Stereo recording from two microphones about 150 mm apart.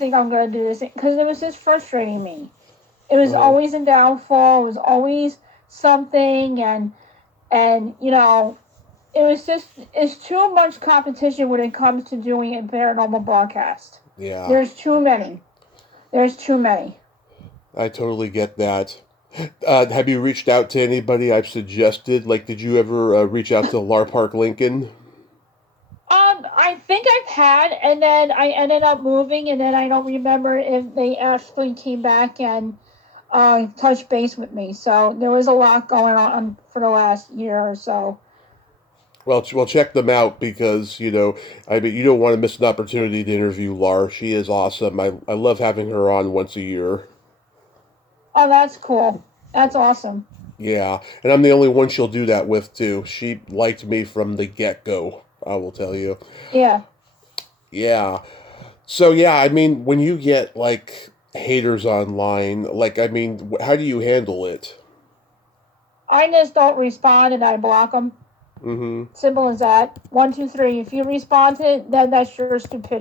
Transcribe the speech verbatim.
think I'm going to do this because it was just frustrating me. It was right. always a downfall. It was always something, and and you know, it was just it's too much competition when it comes to doing a paranormal broadcast. Yeah, there's too many. There's too many. I totally get that. Uh, have you reached out to anybody I've suggested? Like, did you ever uh, reach out to Lar Park Lincoln? Um, I think I've had, and then I ended up moving, and then I don't remember if they actually came back and uh, touched base with me. So there was a lot going on for the last year or so. Well, well, check them out because, you know, I mean, you don't want to miss an opportunity to interview Lar. She is awesome. I, I love having her on once a year. Oh, that's cool. That's awesome. Yeah, and I'm the only one she'll do that with, too. She liked me from the get-go, I will tell you. Yeah. Yeah. So, yeah, I mean, when you get, like, haters online, like, I mean, how do you handle it? I just don't respond and I block them. Mm-hmm. Simple as that. One, two, three. If you respond to it, then that's your stupidity.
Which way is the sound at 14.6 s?
45° right (ahead or behind).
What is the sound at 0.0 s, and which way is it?
A woman's voice, 45° right (ahead or behind).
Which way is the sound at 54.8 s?
35° left (ahead or behind).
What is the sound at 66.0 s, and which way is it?
A woman's voice, 45° right (ahead or behind).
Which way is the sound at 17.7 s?
35° left (ahead or behind).